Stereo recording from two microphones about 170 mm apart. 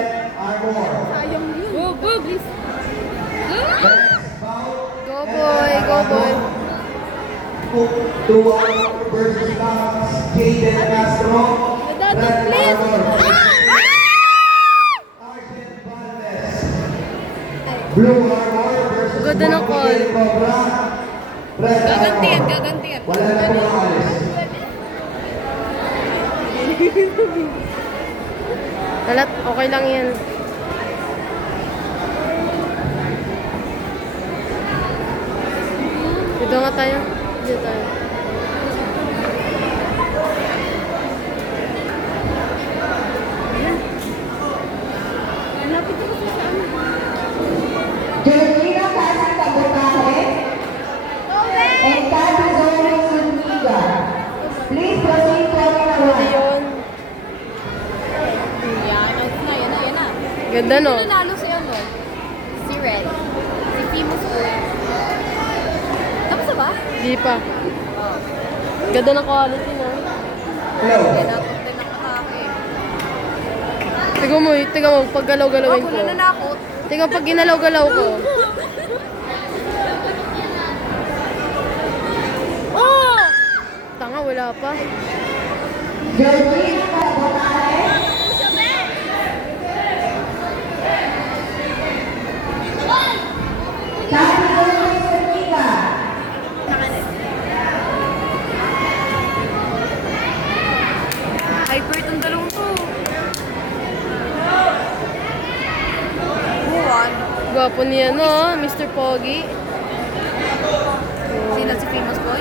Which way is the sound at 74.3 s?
5° right (ahead or behind).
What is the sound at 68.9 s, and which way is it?
Speech, 5° left (ahead or behind).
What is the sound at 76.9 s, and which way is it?
Speech, 5° right (ahead or behind).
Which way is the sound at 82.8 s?
25° left (ahead or behind).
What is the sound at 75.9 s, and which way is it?
Speech, 15° left (ahead or behind).